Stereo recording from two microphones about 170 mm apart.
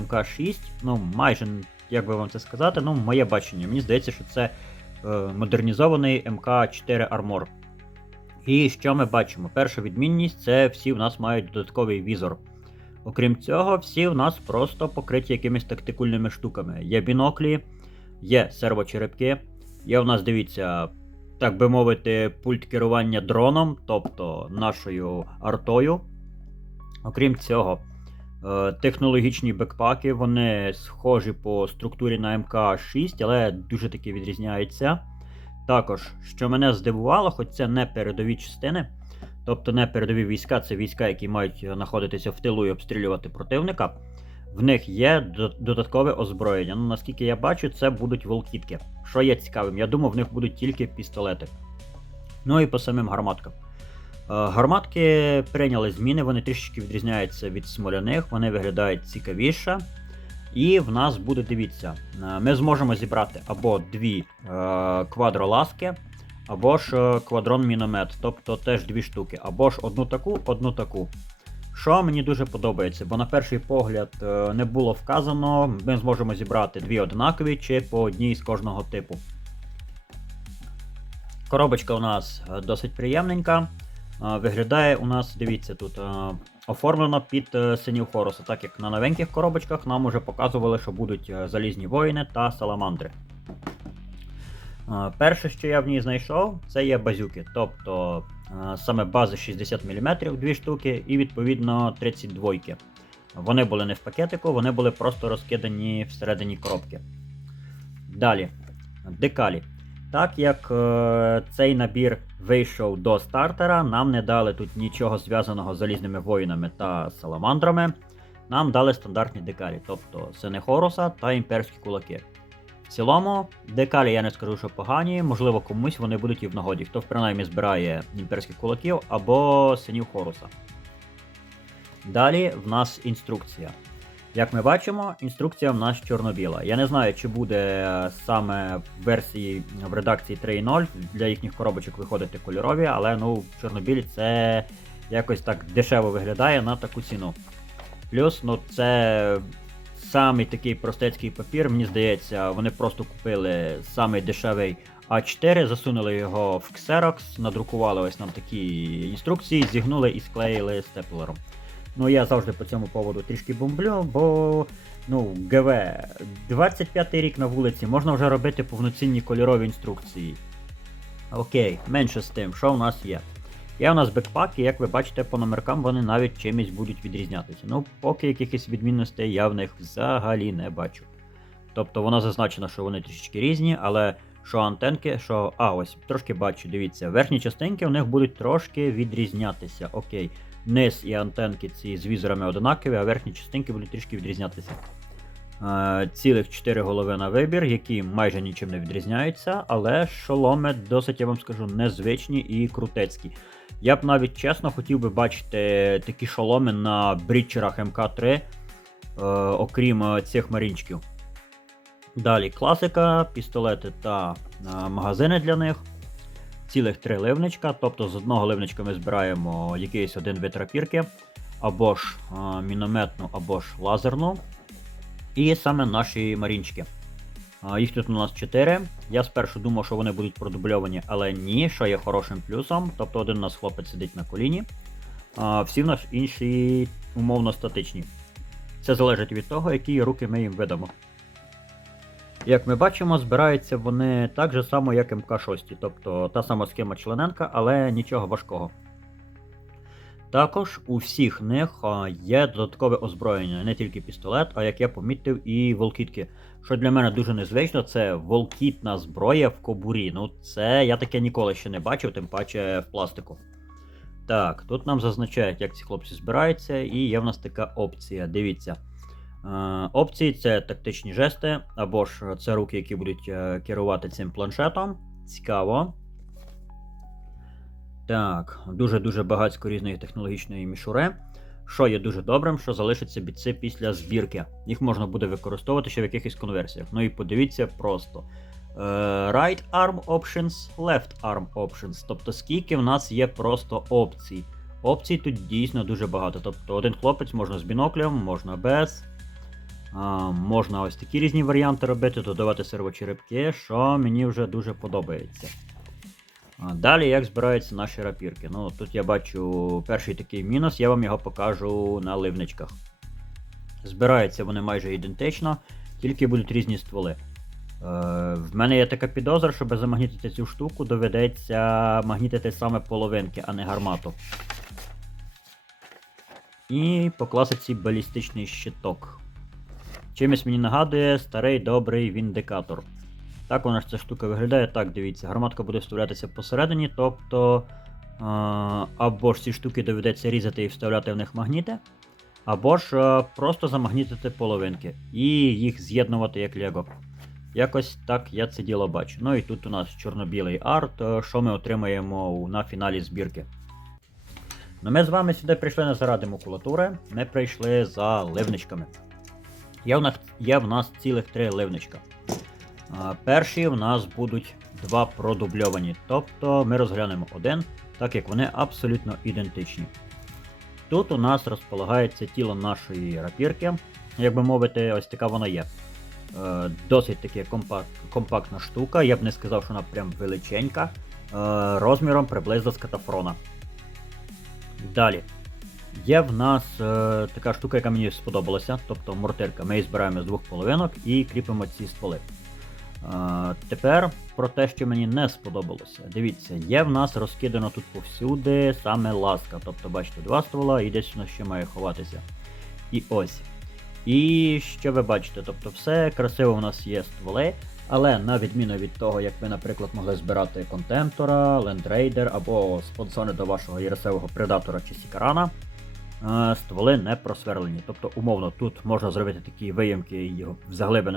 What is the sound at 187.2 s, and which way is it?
Speech, centre (ahead or behind).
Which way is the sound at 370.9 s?
5° right (ahead or behind).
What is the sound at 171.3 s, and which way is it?
Speech, centre (ahead or behind).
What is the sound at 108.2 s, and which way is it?
Speech, 5° right (ahead or behind).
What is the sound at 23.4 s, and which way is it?
Speech, centre (ahead or behind).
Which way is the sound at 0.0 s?
5° right (ahead or behind).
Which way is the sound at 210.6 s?
Centre (ahead or behind).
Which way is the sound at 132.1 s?
10° right (ahead or behind).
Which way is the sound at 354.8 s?
15° right (ahead or behind).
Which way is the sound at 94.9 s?
15° left (ahead or behind).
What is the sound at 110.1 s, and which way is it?
Speech, 15° right (ahead or behind).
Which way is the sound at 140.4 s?
10° right (ahead or behind).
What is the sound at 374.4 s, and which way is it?
Speech, 5° right (ahead or behind).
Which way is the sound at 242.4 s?
5° right (ahead or behind).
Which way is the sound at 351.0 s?
5° right (ahead or behind).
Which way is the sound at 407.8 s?
20° right (ahead or behind).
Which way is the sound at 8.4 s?
5° right (ahead or behind).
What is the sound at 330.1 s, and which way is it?
Speech, centre (ahead or behind).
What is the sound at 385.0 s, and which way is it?
Speech, 10° right (ahead or behind).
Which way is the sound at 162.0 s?
15° right (ahead or behind).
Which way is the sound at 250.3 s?
5° right (ahead or behind).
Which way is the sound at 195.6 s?
5° left (ahead or behind).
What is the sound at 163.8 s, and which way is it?
Speech, 20° right (ahead or behind).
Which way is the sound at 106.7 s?
15° right (ahead or behind).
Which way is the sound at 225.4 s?
5° right (ahead or behind).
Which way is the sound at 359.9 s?
Centre (ahead or behind).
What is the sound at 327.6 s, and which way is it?
Speech, centre (ahead or behind).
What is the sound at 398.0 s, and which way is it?
Speech, 10° right (ahead or behind).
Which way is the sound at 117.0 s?
5° right (ahead or behind).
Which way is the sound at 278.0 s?
5° right (ahead or behind).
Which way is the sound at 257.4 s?
10° right (ahead or behind).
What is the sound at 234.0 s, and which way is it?
Speech, centre (ahead or behind).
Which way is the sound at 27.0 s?
5° right (ahead or behind).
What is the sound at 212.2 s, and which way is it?
Speech, centre (ahead or behind).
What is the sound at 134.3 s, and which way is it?
Speech, 15° right (ahead or behind).